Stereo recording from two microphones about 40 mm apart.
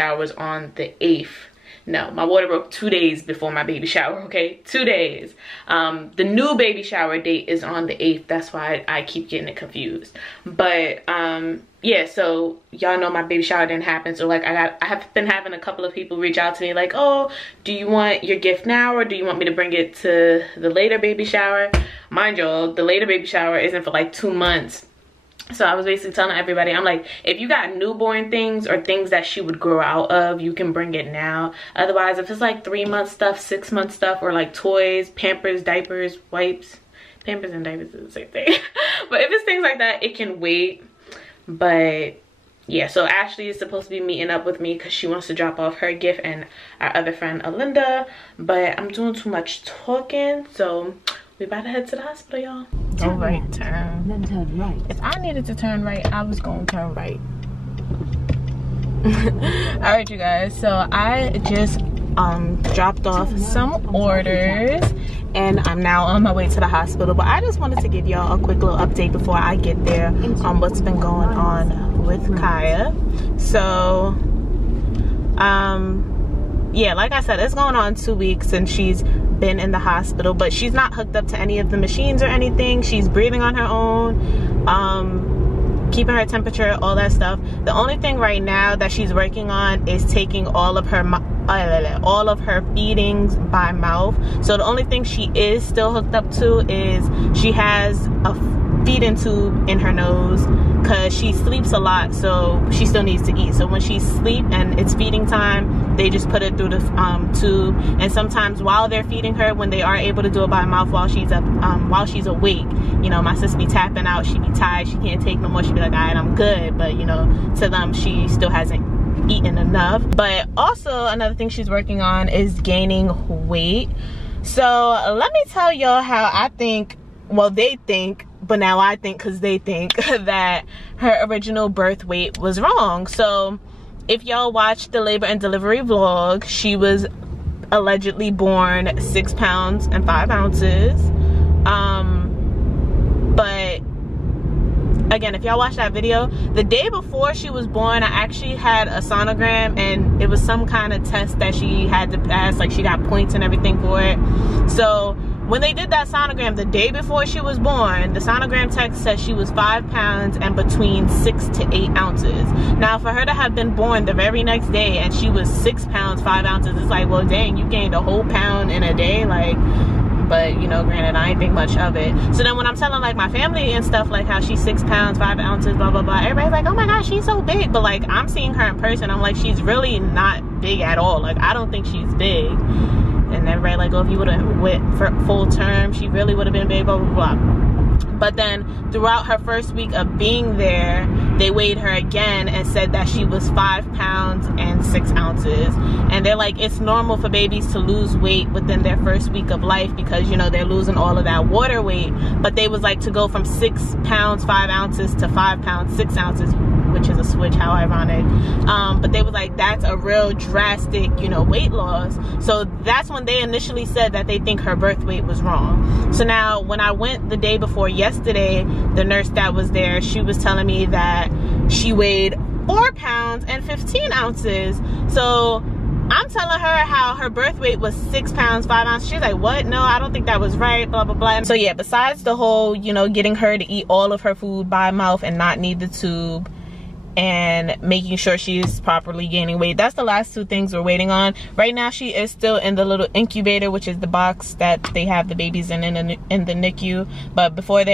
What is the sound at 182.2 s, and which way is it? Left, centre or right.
Speech, centre.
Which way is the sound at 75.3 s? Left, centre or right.
Centre.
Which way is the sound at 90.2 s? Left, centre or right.
Centre.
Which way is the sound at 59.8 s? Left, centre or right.
Left.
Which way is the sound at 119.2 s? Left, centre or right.
Centre.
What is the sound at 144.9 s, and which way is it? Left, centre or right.
Speech, centre.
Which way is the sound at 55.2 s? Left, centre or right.
Left.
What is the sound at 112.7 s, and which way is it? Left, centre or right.
Speech, centre.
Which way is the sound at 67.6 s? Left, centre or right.
Centre.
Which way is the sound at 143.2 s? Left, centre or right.
Centre.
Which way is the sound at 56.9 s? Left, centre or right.
Centre.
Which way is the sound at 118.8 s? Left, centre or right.
Centre.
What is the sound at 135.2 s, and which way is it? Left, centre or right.
Speech, centre.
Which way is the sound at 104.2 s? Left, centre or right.
Centre.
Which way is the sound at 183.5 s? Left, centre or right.
Centre.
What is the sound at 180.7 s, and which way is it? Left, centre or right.
Speech, centre.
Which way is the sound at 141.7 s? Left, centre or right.
Centre.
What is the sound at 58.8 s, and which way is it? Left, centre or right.
Speech, centre.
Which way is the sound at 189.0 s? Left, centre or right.
Centre.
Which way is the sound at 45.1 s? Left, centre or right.
Centre.